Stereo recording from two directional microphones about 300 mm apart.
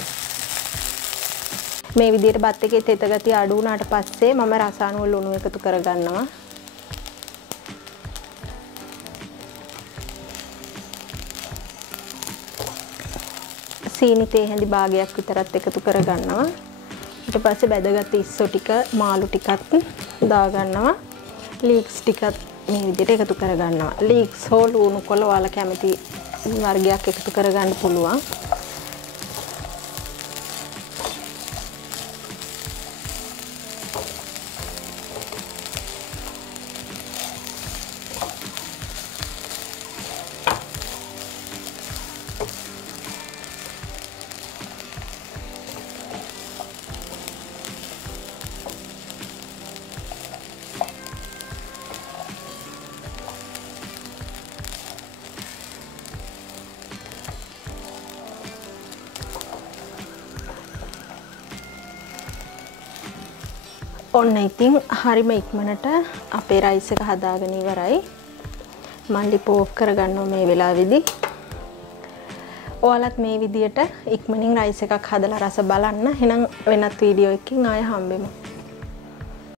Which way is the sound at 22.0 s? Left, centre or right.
Centre.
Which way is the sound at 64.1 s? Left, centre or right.
Centre.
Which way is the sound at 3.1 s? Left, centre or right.
Centre.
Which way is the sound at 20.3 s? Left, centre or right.
Centre.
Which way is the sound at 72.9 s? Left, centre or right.
Centre.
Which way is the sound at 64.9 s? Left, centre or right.
Centre.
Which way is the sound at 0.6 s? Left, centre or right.
Centre.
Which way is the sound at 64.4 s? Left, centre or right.
Left.